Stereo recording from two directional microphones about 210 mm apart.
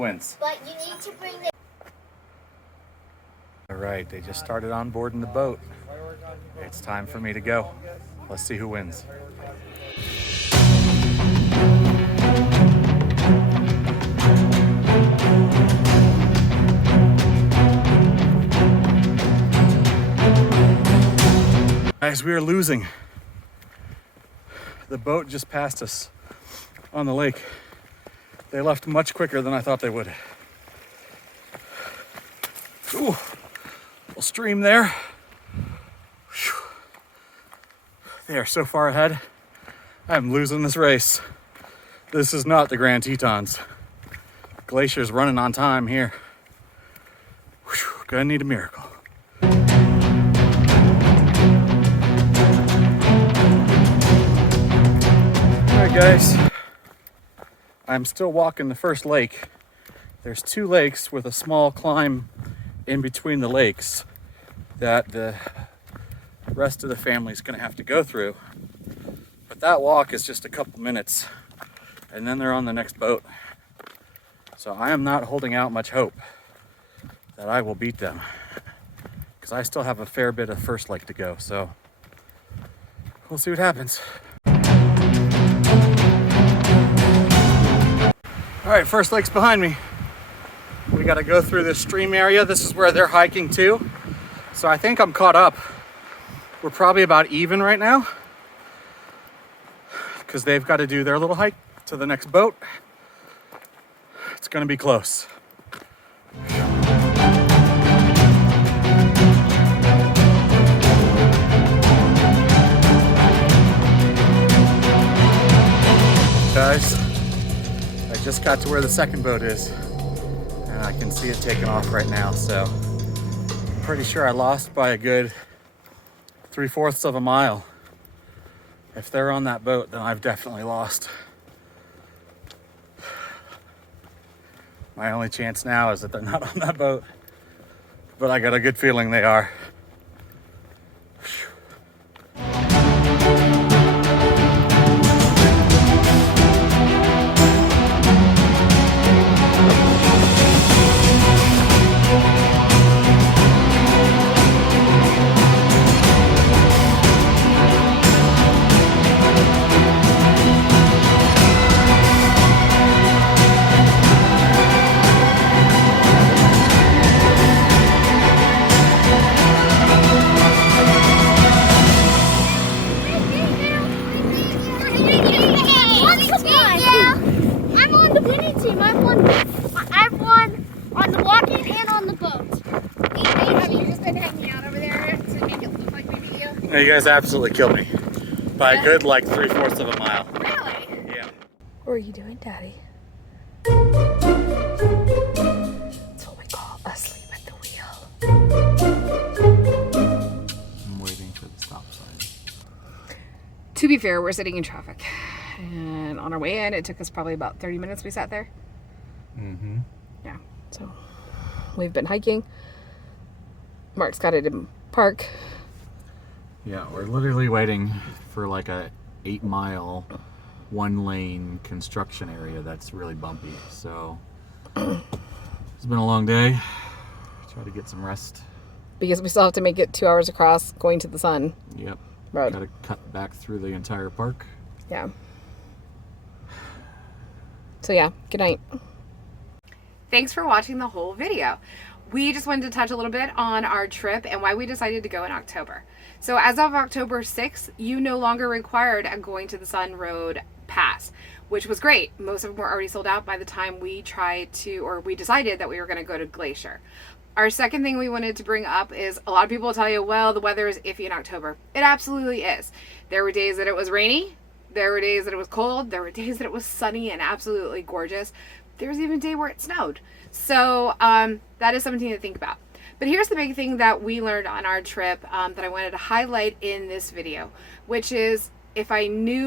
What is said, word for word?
Wins. But you need to bring the... All right, they just started on boarding the boat. It's time for me to go. Let's see who wins. Guys, we are losing. The boat just passed us on the lake. They left much quicker than I thought they would. Ooh, little stream there. They are so far ahead. I'm losing this race. This is not the Grand Tetons. Glacier's running on time here. Whew, gonna need a miracle. All right, guys. I'm still walking the first lake. There's two lakes with a small climb in between the lakes that the rest of the family is going to have to go through. But that walk is just a couple minutes and then they're on the next boat. So I am not holding out much hope that I will beat them because I still have a fair bit of first lake to go. So we'll see what happens. All right, first lake's behind me. We got to go through this stream area. This is where they're hiking to. So I think I'm caught up. We're probably about even right now because they've got to do their little hike to the next boat. It's going to be close. Guys, I just got to where the second boat is and I can see it taking off right now. So I'm pretty sure I lost by a good three-fourths of a mile. If they're on that boat, then I've definitely lost. My only chance now is that they're not on that boat, but I got a good feeling they are. No, you guys absolutely killed me by a good like three-fourths of a mile. Really? Yeah. What are you doing, Daddy? That's what we call asleep at the wheel. I'm waiting for the stop sign. To be fair, we're sitting in traffic. And on our way in, it took us probably about thirty minutes we sat there. Mm-hmm. Yeah. So we've been hiking. Mark's got it in park. Yeah, we're literally waiting for like a eight mile, one lane construction area that's really bumpy. So it's been a long day. Try to get some rest. Because we still have to make it two hours across going to the Sun. Yep. Road. Got to cut back through the entire park. Yeah. So yeah, good night. Thanks for watching the whole video. We just wanted to touch a little bit on our trip and why we decided to go in October. So as of October sixth, you no longer required a Going to the Sun Road pass, which was great. Most of them were already sold out by the time we tried to, or we decided that we were going to go to Glacier. Our second thing we wanted to bring up is a lot of people will tell you, well, the weather is iffy in October. It absolutely is. There were days that it was rainy. There were days that it was cold. There were days that it was sunny and absolutely gorgeous. There was even a day where it snowed. So um, that is something to think about. But here's the big thing that we learned on our trip um, that I wanted to highlight in this video, which is if I knew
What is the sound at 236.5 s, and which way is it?
Gasp, 15° left (ahead or behind).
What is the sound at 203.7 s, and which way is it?
Speech, centre (ahead or behind).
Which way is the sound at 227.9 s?
20° left (ahead or behind).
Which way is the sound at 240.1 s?
10° right (ahead or behind).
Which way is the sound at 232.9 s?
15° left (ahead or behind).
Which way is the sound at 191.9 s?
15° left (ahead or behind).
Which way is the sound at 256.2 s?
5° right (ahead or behind).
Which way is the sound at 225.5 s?
20° left (ahead or behind).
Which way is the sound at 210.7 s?
20° left (ahead or behind).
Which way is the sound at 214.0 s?
20° left (ahead or behind).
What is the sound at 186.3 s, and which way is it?
Speech, 15° right (ahead or behind).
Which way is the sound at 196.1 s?
15° left (ahead or behind).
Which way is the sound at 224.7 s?
20° left (ahead or behind).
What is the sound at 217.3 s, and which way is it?
Speech, 15° left (ahead or behind).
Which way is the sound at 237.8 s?
20° left (ahead or behind).